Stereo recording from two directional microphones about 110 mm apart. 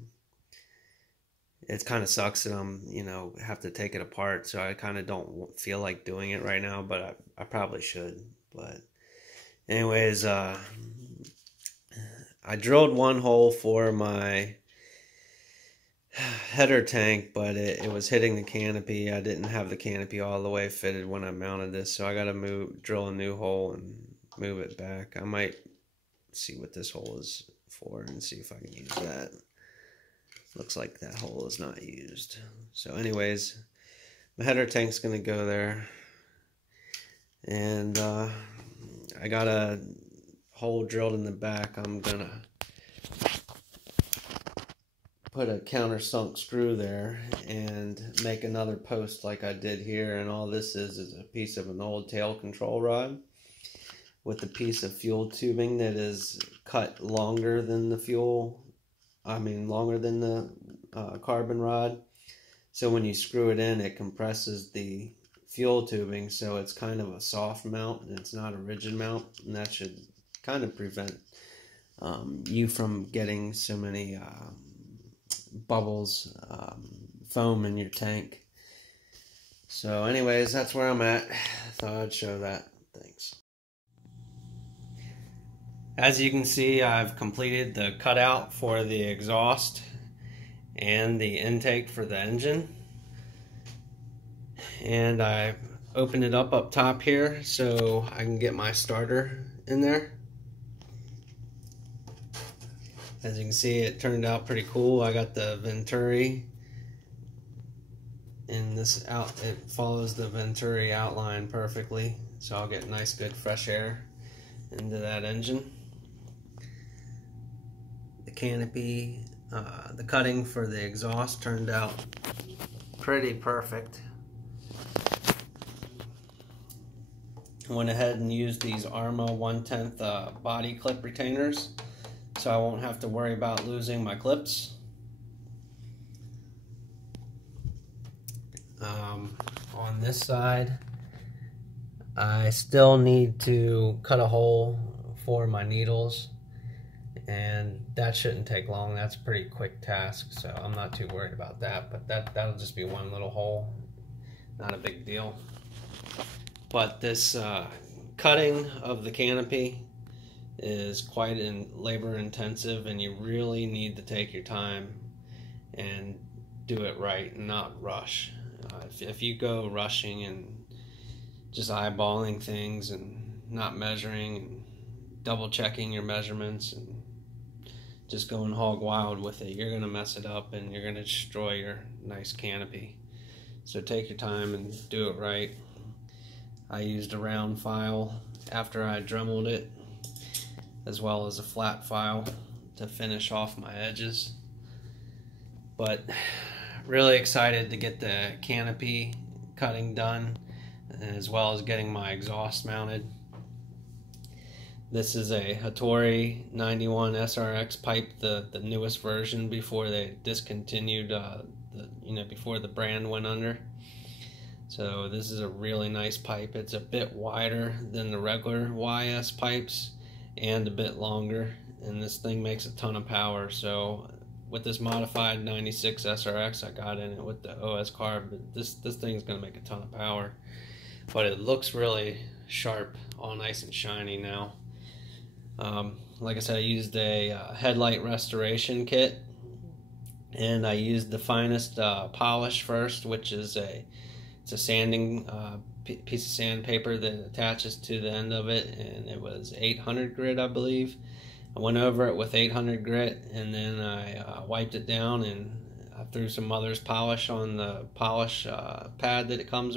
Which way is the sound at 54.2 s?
Centre (ahead or behind).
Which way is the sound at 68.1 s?
10° left (ahead or behind).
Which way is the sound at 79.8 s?
30° left (ahead or behind).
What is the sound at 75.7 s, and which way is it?
Speech, 35° left (ahead or behind).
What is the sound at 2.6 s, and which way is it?
Speech, 25° left (ahead or behind).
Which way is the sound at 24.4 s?
5° left (ahead or behind).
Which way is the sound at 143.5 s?
40° right (ahead or behind).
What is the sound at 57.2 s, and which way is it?
Speech, 20° left (ahead or behind).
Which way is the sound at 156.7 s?
10° right (ahead or behind).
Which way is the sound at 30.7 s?
5° left (ahead or behind).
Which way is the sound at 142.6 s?
25° right (ahead or behind).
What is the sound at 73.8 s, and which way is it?
Speech, 20° left (ahead or behind).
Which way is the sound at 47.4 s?
20° left (ahead or behind).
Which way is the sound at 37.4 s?
30° left (ahead or behind).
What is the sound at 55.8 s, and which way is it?
Speech, 20° left (ahead or behind).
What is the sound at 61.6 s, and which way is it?
Speech, 20° left (ahead or behind).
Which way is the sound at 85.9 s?
15° right (ahead or behind).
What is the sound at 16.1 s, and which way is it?
Speech, 5° left (ahead or behind).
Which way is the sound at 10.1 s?
15° left (ahead or behind).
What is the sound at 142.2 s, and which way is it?
Speech, 45° right (ahead or behind).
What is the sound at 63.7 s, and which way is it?
Speech, 10° left (ahead or behind).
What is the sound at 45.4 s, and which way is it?
Speech, 35° left (ahead or behind).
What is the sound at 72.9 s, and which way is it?
Speech, 20° left (ahead or behind).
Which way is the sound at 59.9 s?
10° left (ahead or behind).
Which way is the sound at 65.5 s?
20° left (ahead or behind).